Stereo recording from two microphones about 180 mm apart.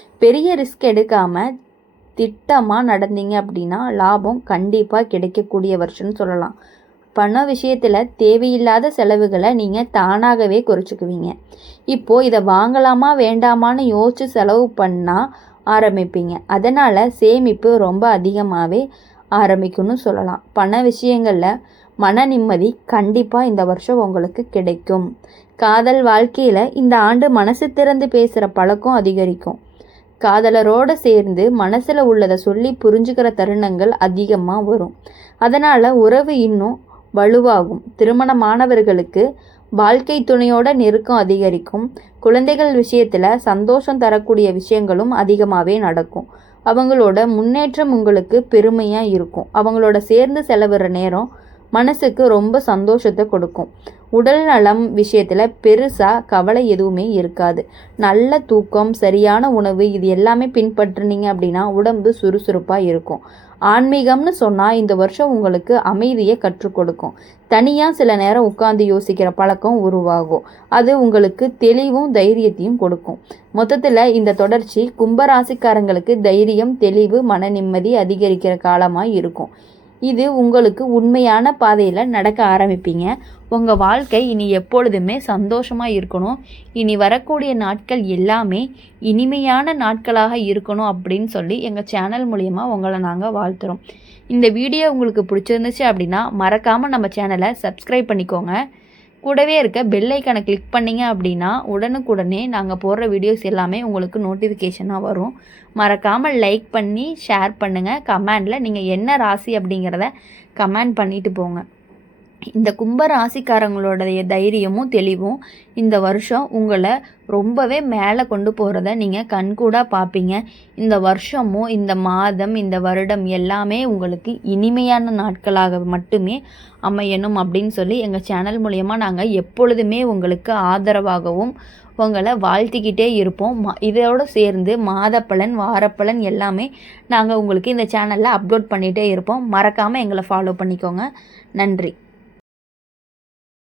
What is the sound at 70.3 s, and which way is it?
A woman's voice, 5° right (ahead or behind).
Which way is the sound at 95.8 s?
Centre (ahead or behind).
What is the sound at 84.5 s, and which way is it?
A woman's voice, centre (ahead or behind).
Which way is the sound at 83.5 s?
5° left (ahead or behind).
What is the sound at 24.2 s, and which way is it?
A woman's voice, 5° right (ahead or behind).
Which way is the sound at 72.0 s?
5° right (ahead or behind).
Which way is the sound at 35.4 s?
5° right (ahead or behind).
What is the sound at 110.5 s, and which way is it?
A woman's voice, 20° right (ahead or behind).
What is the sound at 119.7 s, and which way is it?
A woman's voice, 10° right (ahead or behind).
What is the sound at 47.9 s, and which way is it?
A woman's voice, 5° right (ahead or behind).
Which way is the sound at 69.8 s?
15° left (ahead or behind).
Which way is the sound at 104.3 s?
15° right (ahead or behind).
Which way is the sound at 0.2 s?
5° right (ahead or behind).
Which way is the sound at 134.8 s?
25° right (ahead or behind).